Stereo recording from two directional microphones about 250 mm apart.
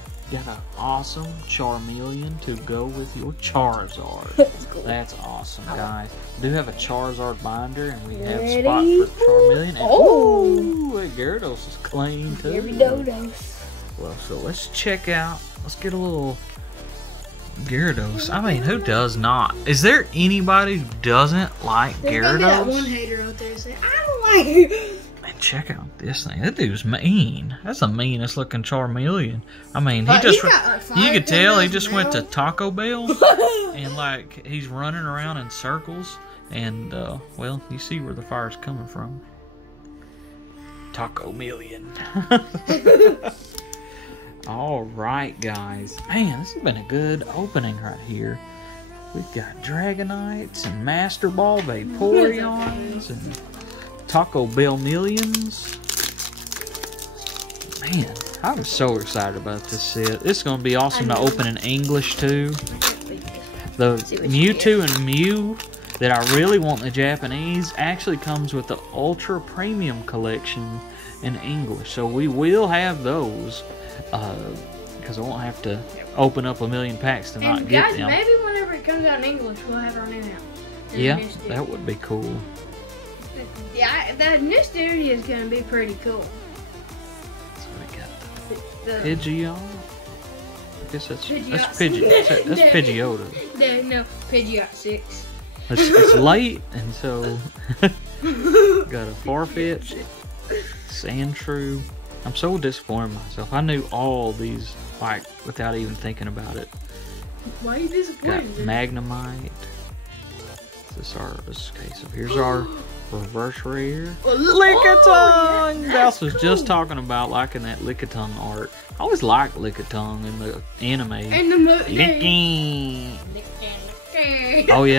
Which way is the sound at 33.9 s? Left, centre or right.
Centre.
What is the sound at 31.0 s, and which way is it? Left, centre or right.
Speech, centre.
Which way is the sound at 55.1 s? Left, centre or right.
Centre.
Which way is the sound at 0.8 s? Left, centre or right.
Centre.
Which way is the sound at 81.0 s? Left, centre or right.
Centre.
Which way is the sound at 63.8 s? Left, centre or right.
Centre.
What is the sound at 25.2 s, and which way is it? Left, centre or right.
Speech, centre.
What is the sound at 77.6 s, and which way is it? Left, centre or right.
A woman's voice, left.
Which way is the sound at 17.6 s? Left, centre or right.
Centre.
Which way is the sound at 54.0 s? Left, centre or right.
Centre.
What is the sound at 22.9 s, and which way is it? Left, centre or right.
A child's voice, left.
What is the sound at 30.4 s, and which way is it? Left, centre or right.
Speech, left.